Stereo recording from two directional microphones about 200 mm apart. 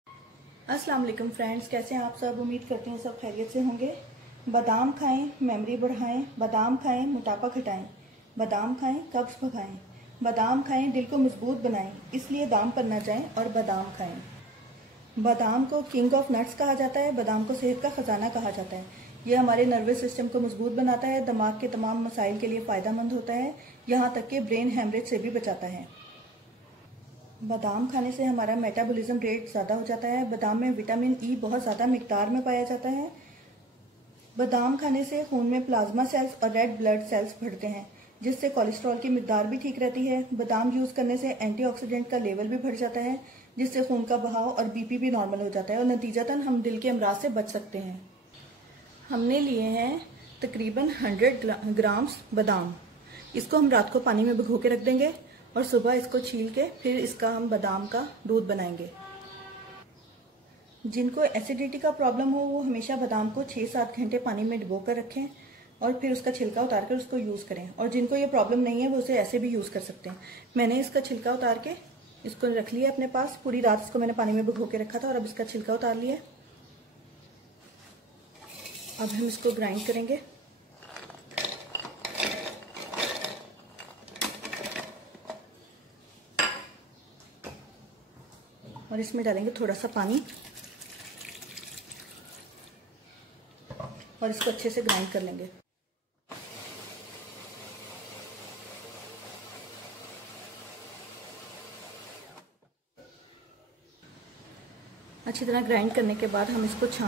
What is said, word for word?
अस्सलाम वालेकुम फ्रेंड्स, कैसे हैं आप सब। उम्मीद करते हैं सब खैरियत से होंगे। बादाम खाएं, मेमोरी बढ़ाएं। बादाम खाएं, मोटापा घटाएं। बादाम खाएं, कब्ज भगाएं। बादाम खाएं, दिल को मजबूत बनाएं, इसलिए दाम पर ना जाएं और बादाम खाएं। बादाम को किंग ऑफ नट्स कहा जाता है। बादाम को सेहत का खजाना कहा जाता है। यह हमारे नर्वस सिस्टम को मजबूत बनाता है, दिमाग के तमाम मसाइल के लिए फायदेमंद होता है, यहाँ तक कि ब्रेन हेमरेज से भी बचाता है। बादाम खाने से हमारा मेटाबॉलिज्म रेट ज़्यादा हो जाता है। बादाम में विटामिन ई बहुत ज़्यादा मिकदार में पाया जाता है। बादाम खाने से खून में प्लाज्मा सेल्स और रेड ब्लड सेल्स बढ़ते हैं, जिससे कोलेस्ट्रॉल की मिकदार भी ठीक रहती है। बादाम यूज़ करने से एंटीऑक्सीडेंट का लेवल भी बढ़ जाता है, जिससे खून का बहाव और बीपी भी नॉर्मल हो जाता है और नतीजतन हम दिल के अमराज से बच सकते हैं। हमने लिए हैं तकरीबन सौ ग्राम्स बादाम। इसको हम रात को पानी में भिगो के रख देंगे और सुबह इसको छील के फिर इसका हम बादाम का दूध बनाएंगे। जिनको एसिडिटी का प्रॉब्लम हो वो हमेशा बादाम को छः सात घंटे पानी में डुबो कर रखें और फिर उसका छिलका उतार कर उसको यूज़ करें। और जिनको ये प्रॉब्लम नहीं है वो उसे ऐसे भी यूज़ कर सकते हैं। मैंने इसका छिलका उतार के इसको रख लिया अपने पास। पूरी रात इसको मैंने पानी में भिगो के रखा था और अब इसका छिलका उतार लिया। अब हम इसको ग्राइंड करेंगे। और इसमें डालेंगे थोड़ा सा पानी और इसको अच्छे से ग्राइंड कर लेंगे। अच्छी तरह ग्राइंड करने के बाद हम इसको छान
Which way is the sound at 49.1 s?
45° right (ahead or behind).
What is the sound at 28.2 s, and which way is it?
A woman's voice, 45° right (ahead or behind).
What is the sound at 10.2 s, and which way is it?
A woman's voice, 40° right (ahead or behind).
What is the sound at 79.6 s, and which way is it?
A woman's voice, 55° right (ahead or behind).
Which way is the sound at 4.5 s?
45° right (ahead or behind).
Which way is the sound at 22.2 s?
45° right (ahead or behind).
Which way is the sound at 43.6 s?
40° right (ahead or behind).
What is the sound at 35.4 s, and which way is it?
A woman's voice, 45° right (ahead or behind).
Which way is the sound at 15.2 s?
45° right (ahead or behind).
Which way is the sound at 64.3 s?
50° right (ahead or behind).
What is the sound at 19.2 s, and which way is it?
A woman's voice, 45° right (ahead or behind).